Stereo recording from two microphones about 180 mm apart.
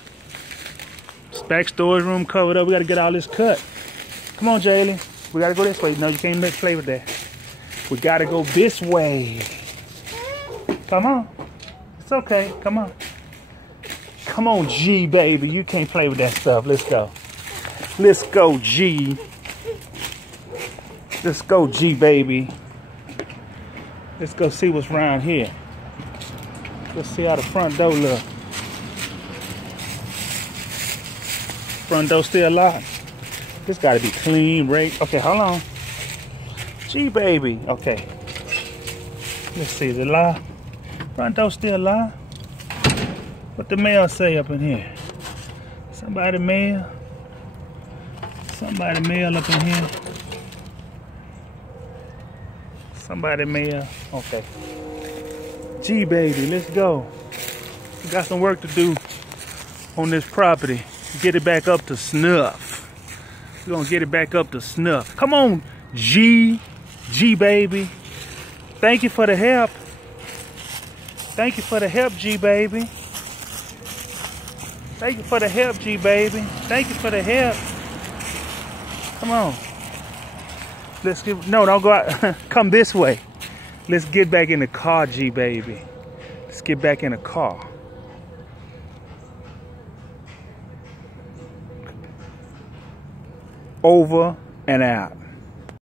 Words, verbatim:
This back storage room covered up. We gotta get all this cut. Come on, Jalen. We gotta go this way. No, you can't make play with that. We gotta go this way. Come on. It's okay. Come on. Come on, G, baby. You can't play with that stuff. Let's go. Let's go, G. Let's go, G, baby. Let's go see what's around here. Let's see how the front door look. Front door still locked. This gotta be clean, right? Okay, hold on. G, baby. Okay. Let's see, the lock. Front door still locked. What the mail say up in here? Somebody mail? Somebody mail up in here? Somebody mail. Okay. G, baby, let's go. We got some work to do on this property. Get it back up to snuff. We're gonna get it back up to snuff. Come on, G. G, baby. Thank you for the help. Thank you for the help, G, baby. Thank you for the help, G, baby. Thank you for the help. Come on. Let's get, no, don't go out. Come this way. Let's get back in the car, G, baby. Let's get back in the car. Over and out.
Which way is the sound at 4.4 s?
30° left (ahead or behind).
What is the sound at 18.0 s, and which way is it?
Speech, 15° left (ahead or behind).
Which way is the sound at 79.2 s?
5° left (ahead or behind).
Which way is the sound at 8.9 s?
20° left (ahead or behind).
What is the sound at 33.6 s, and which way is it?
Speech, 25° left (ahead or behind).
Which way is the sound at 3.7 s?
60° right (ahead or behind).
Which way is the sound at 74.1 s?
25° right (ahead or behind).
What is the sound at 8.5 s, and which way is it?
Speech, 35° left (ahead or behind).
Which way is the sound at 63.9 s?
5° left (ahead or behind).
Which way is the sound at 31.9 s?
30° left (ahead or behind).